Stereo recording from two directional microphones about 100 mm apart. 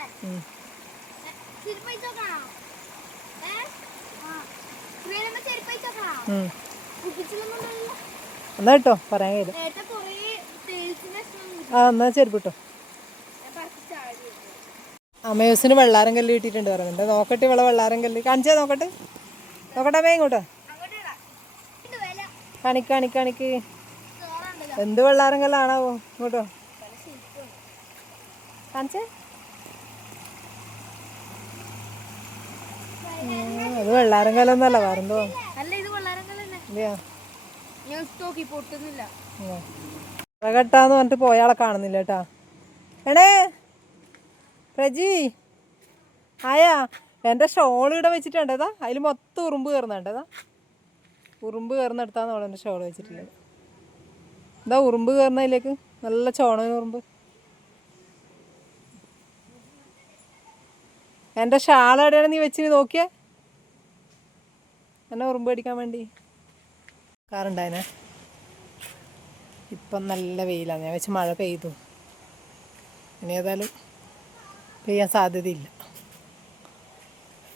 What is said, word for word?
എന്നാ കേട്ടോ പറയാൻ കഴിയില്ല. ആ എന്നാ ചെരുപ്പ് കേട്ടോ. അമയൂസിന് വെള്ളാരം കല്ല് കിട്ടിയിട്ടുണ്ട് പറയുന്നുണ്ട്. നോക്കട്ടെ ഇവളെ വെള്ളാരം കല്ല് കാണിച്ചാ നോക്കട്ടെ നോക്കട്ടെ അമ്മ ഇങ്ങോട്ടോ കാണിക്ക് കാണിക്ക് കാണിക്ക് എന്ത് വെള്ളാരം കല്ലാണാവോ ഇങ്ങോട്ടോ കാണിച്ചേ. അത് വെള്ളാരം കല്ലൊന്നല്ല വേറെന്തോ. കെട്ടാന്ന് പറഞ്ഞിട്ട് പോയാളെ കാണുന്നില്ല കേട്ടാ. എടേ പ്രജി ആയാ എൻ്റെ ഷോൾ ഇവിടെ വെച്ചിട്ടുണ്ടേതാ അതിൽ മൊത്തം ഉറുമ്പ് കയറുന്നുണ്ടേതാ. ഉറുമ്പ് കയറുന്നെടുത്താന്ന് അവിടെ എൻ്റെ ഷോൾ വെച്ചിട്ടുള്ളത്. എന്താ ഉറുമ്പ് കയറുന്നതിലേക്ക് നല്ല ചോണ ഉറുമ്പ്. എൻ്റെ ഷാൾ എവിടെയാണ് നീ വെച്ച് നോക്കിയേ എന്നെ ഉറുമ്പ് അടിക്കാൻ വേണ്ടി. കാറുണ്ടായനെ ഇപ്പം നല്ല വെയിലാണ്. ഞാൻ വെച്ച് മഴ പെയ്തു. ഇനി ഏതായാലും പെയ്യാൻ സാധ്യതയില്ല.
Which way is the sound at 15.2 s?
35° left (ahead or behind).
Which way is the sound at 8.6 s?
20° left (ahead or behind).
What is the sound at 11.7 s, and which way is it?
Speech, 20° left (ahead or behind).